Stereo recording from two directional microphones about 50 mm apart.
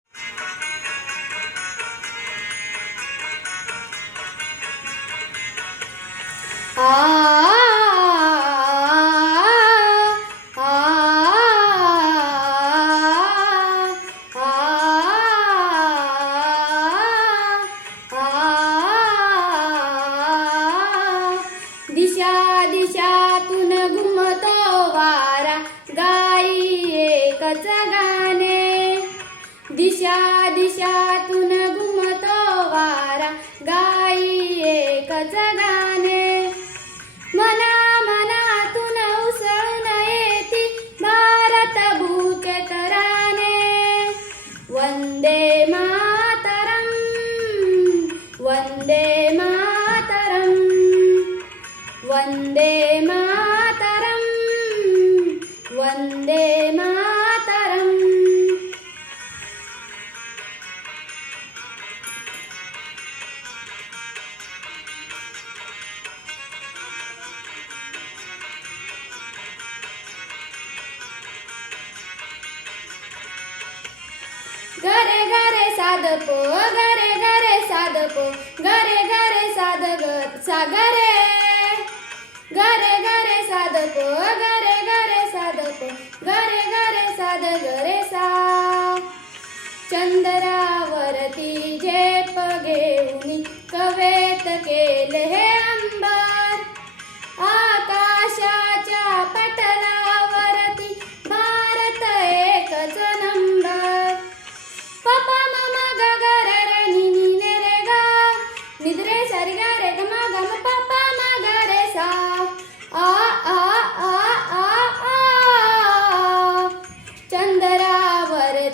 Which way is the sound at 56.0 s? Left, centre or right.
Left.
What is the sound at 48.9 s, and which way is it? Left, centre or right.
Female singing, right.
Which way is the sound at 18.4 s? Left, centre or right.
Right.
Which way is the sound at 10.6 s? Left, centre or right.
Right.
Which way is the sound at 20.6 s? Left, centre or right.
Right.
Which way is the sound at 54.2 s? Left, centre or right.
Left.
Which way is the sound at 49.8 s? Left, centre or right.
Right.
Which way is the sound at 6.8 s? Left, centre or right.
Right.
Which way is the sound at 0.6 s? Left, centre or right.
Left.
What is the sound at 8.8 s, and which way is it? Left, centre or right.
Humming, right.